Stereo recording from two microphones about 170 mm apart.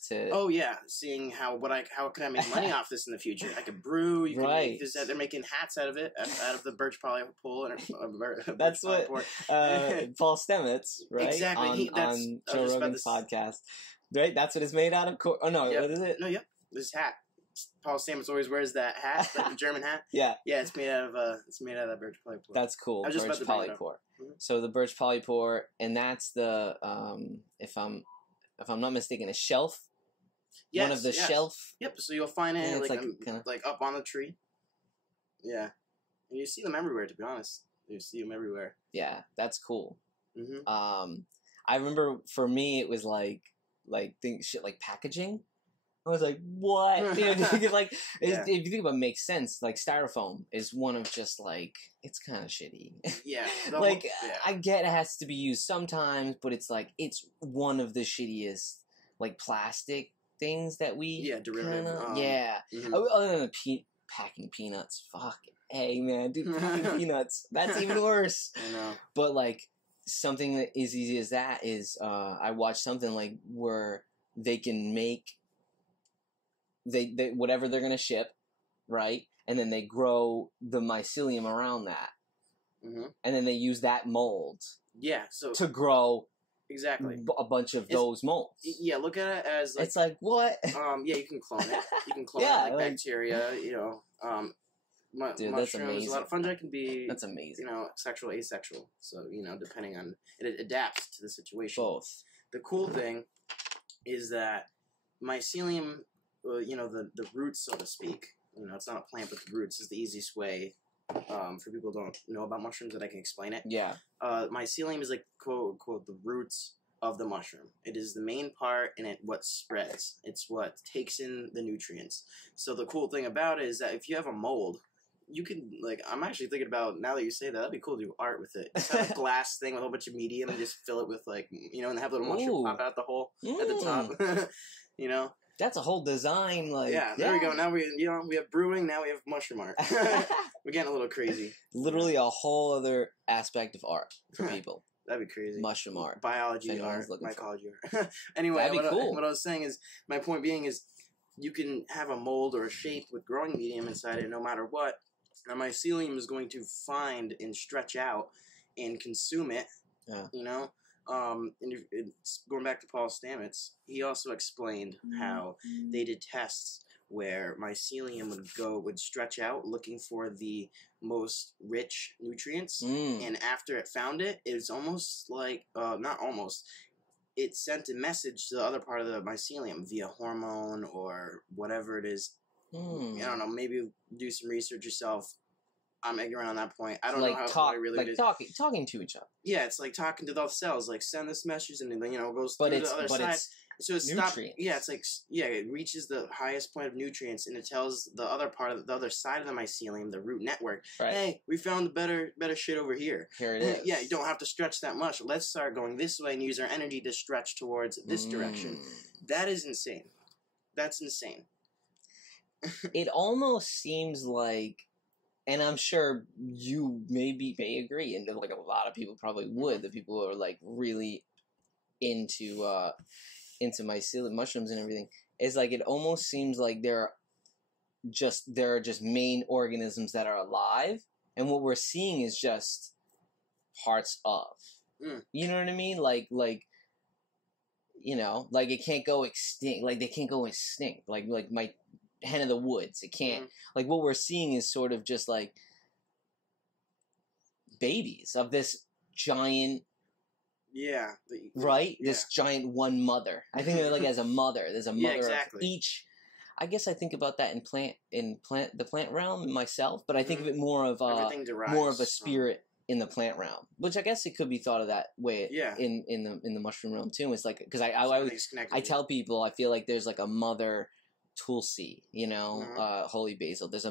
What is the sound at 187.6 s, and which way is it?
Speech, 45° left (ahead or behind).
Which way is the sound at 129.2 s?
5° right (ahead or behind).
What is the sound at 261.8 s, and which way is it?
Speech, 40° left (ahead or behind).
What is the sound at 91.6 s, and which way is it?
Speech, 40° left (ahead or behind).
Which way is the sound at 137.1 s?
40° left (ahead or behind).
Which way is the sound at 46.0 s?
35° left (ahead or behind).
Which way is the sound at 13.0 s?
40° left (ahead or behind).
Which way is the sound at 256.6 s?
40° left (ahead or behind).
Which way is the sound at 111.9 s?
5° right (ahead or behind).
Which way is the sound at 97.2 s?
10° left (ahead or behind).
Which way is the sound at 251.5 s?
45° left (ahead or behind).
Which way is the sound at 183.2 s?
5° left (ahead or behind).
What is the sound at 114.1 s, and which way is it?
Speech, 5° right (ahead or behind).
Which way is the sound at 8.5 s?
40° left (ahead or behind).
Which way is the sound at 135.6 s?
40° left (ahead or behind).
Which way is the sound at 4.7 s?
Centre (ahead or behind).